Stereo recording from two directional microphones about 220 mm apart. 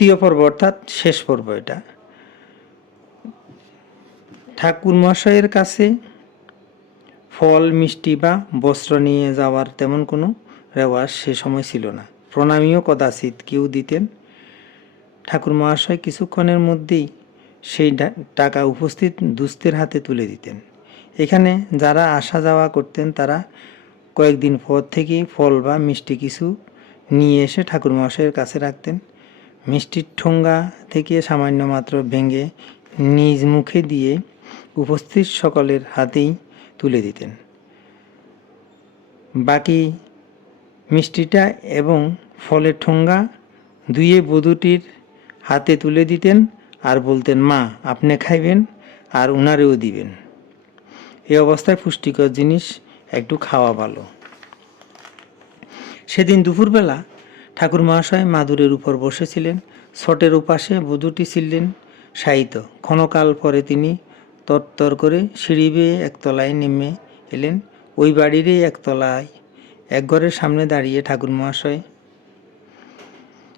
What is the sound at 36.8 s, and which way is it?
A man's voice, 50° left (ahead or behind).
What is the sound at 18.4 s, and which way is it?
Speech, 50° left (ahead or behind).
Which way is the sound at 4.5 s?
50° left (ahead or behind).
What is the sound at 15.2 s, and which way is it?
Speech, 50° left (ahead or behind).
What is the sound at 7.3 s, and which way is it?
Speech, 50° left (ahead or behind).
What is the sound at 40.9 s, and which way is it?
A man's voice, 50° left (ahead or behind).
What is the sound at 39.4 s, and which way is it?
A man's voice, 50° left (ahead or behind).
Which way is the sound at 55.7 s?
50° left (ahead or behind).